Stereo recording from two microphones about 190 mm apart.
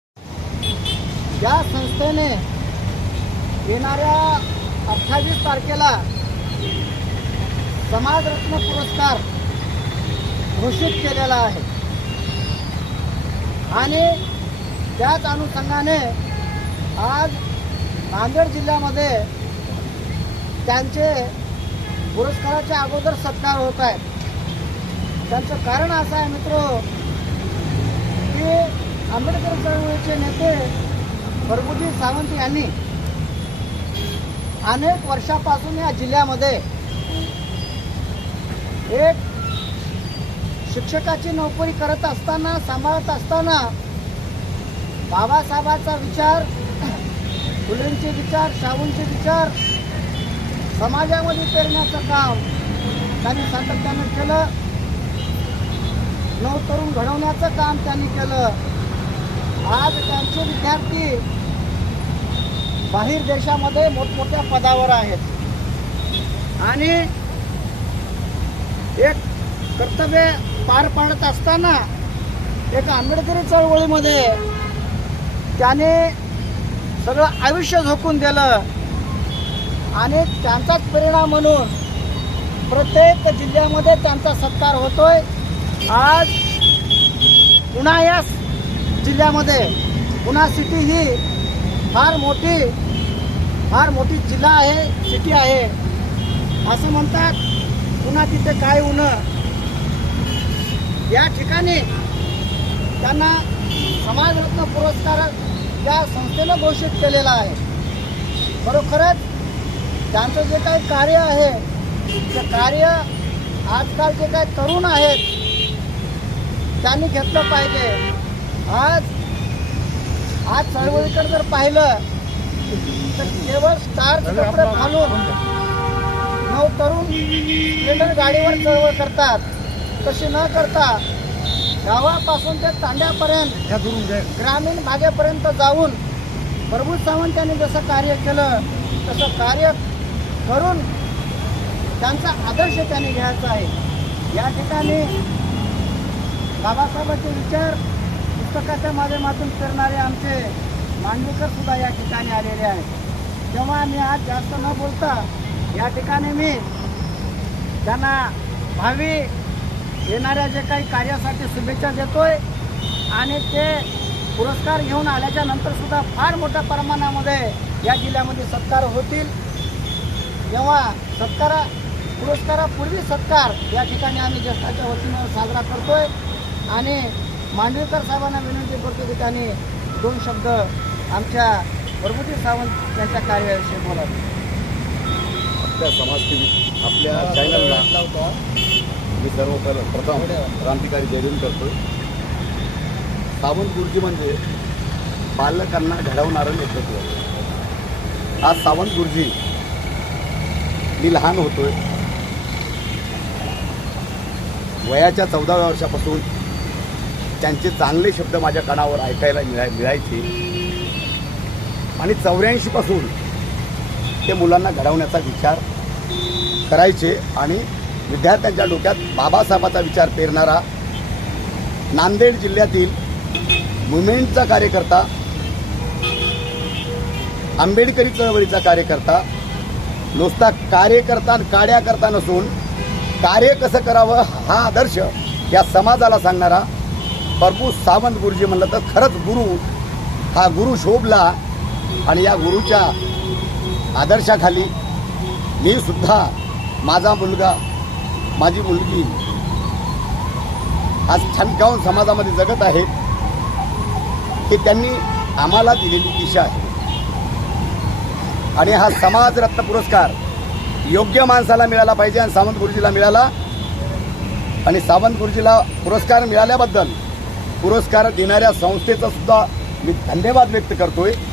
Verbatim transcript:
या संस्थेने येणाऱ्या अठ्ठावीस तारखेला समाजरत्न पुरस्कार घोषित केलेला आहे आणि त्याच अनुषंगाने आज नांदेड जिल्ह्यामध्ये त्यांचे पुरस्काराच्या अगोदर सत्कार होत आहेत। त्यांचं कारण असं आहे मित्र की आंबेडकर चळवळीचे नेते प्रभुजी सावंत यांनी अनेक वर्षापासून या जिल्ह्यामध्ये एक शिक्षकाची नोकरी करत असताना सांभाळत असताना बाबासाहेबांचा विचार, फुलेंचे विचार, शाहूंचे विचार समाजामध्ये पेरण्याचं काम त्यांनी सातत्यानं केलं। नवतरुण घडवण्याचं काम त्यांनी केलं। आज त्यांचे विद्यार्थी बाहेर देशामध्ये मोठमोठ्या पदावर आहेत आणि एक कर्तव्य पार पाडत असताना एक आंबेडकरी चळवळीमध्ये त्याने सगळं आयुष्य झोकून दिलं आणि त्यांचाच परिणाम म्हणून प्रत्येक जिल्ह्यामध्ये त्यांचा सत्कार होतोय। आज पुणा या जिल्ह्यामध्ये पुणा सिटी ही फार मोठी फार मोठी जिल्हा आहे, सिटी आहे असं म्हणतात। पुन्हा तिथे काय होणं, या ठिकाणी त्यांना समाजरत्न पुरस्कार या संस्थेनं घोषित केलेला आहे। खरोखरच त्यांचं जे काही कार्य आहे ते कार्य आजकाल जे काही तरुण आहेत त्यांनी घेतलं पाहिजे। आज आज चळवळीकडे जर पाहिलं तर केवळ स्टारचे कपडे घालून नऊ तरुण स्प्लेंडर गाडीवर चळवळ करतात, तशी न करता गावापासून ते तांड्यापर्यंत ग्रामीण भागापर्यंत जाऊन प्रभू सावंत यांनी जसं कार्य केलं तसं कार्य करून त्यांचा आदर्श त्यांनी घ्यायचा आहे। या ठिकाणी बाबासाहेबांचे विचार पुस्तकाच्या माध्यमातून फिरणारे आमचे मांडवीकर सुद्धा या ठिकाणी आलेले आहेत। तेव्हा मी आज जास्त न बोलता या ठिकाणी मी त्यांना भावी येणाऱ्या जे काही कार्यासाठी शुभेच्छा देतोय आणि ते पुरस्कार घेऊन आल्याच्या नंतर सुद्धा फार मोठ्या प्रमाणामध्ये या जिल्ह्यामध्ये सत्कार होतील। तेव्हा सत्कारा पुरस्कारापूर्वी सत्कार या ठिकाणी आम्ही ज्येष्ठाच्या वतीनं साजरा करतोय आणि मांडवीकर साहेबांना विनंती करतो की त्यांनी दोन शब्द आमच्या प्रभुजी सावंत यांच्या कार्याविषयी बोलावे। आपल्या समाज टीव्ही आपल्या चॅनलला मी सर्वप्रथम क्रांतिकारी जयंत करतोय। सावंत गुरुजी म्हणजे बालकांना घडवणारं नेतृत्व। आज सावंत गुरुजी मी लहान होतोय, वयाच्या चौदाव्या वर्षापासून त्यांचे चांगले शब्द माझ्या कानावर ऐकायला मिळाय मिळायचे आणि चौऱ्याऐंशी पासून ते मुलांना घडवण्याचा विचार करायचे आणि विद्यार्थ्यांच्या डोक्यात बाबासाहेबांचा विचार पेरणारा नांदेड जिल्ह्यातील मुवमेंटचा कार्यकर्ता, आंबेडकरी चळवळीचा कार्यकर्ता, नुसता कार्यकर्ता कार्याकर्ता नसून कार्य कसं करावं हा आदर्श या समाजाला सांगणारा प्रभू सावंत गुरुजी म्हणलं तर खरंच गुरु हा गुरु शोभला आणि या गुरुच्या आदर्शाखाली मी सुद्धा माझा मुलगा माझी मुलगी आज ठणकावून समाजामध्ये जगत आहेत की त्यांनी आम्हाला दिलेली दिशा आहे आणि हा समाजरत्न पुरस्कार योग्य माणसाला मिळाला पाहिजे आणि सावंत गुरुजीला मिळाला आणि सावंत गुरुजीला पुरस्कार मिळाल्याबद्दल पुरस्कार देणाऱ्या संस्थेचा सुद्धा मी धन्यवाद व्यक्त करतोय।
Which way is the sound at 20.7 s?
20° right (ahead or behind).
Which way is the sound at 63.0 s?
20° right (ahead or behind).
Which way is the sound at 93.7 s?
20° right (ahead or behind).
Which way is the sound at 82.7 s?
35° left (ahead or behind).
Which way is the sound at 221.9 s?
20° left (ahead or behind).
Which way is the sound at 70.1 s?
45° right (ahead or behind).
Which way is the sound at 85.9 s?
10° left (ahead or behind).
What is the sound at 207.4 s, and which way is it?
Speech, 20° left (ahead or behind).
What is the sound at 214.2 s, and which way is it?
Speech, 20° left (ahead or behind).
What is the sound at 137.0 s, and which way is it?
Speech, 20° right (ahead or behind).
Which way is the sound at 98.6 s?
50° right (ahead or behind).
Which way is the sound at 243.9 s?
20° left (ahead or behind).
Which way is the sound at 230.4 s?
20° left (ahead or behind).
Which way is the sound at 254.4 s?
20° left (ahead or behind).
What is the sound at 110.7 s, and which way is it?
Speech, 20° right (ahead or behind).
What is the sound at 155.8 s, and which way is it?
Speech, 15° right (ahead or behind).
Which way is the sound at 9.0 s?
20° right (ahead or behind).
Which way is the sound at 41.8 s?
20° right (ahead or behind).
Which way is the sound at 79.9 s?
20° left (ahead or behind).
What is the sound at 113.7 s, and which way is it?
Speech, 20° right (ahead or behind).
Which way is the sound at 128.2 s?
20° right (ahead or behind).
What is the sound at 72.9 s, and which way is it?
Speech, 35° right (ahead or behind).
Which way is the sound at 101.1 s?
60° right (ahead or behind).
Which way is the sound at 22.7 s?
20° right (ahead or behind).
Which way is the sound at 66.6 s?
55° right (ahead or behind).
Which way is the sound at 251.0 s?
20° left (ahead or behind).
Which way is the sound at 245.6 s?
20° left (ahead or behind).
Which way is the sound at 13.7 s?
20° right (ahead or behind).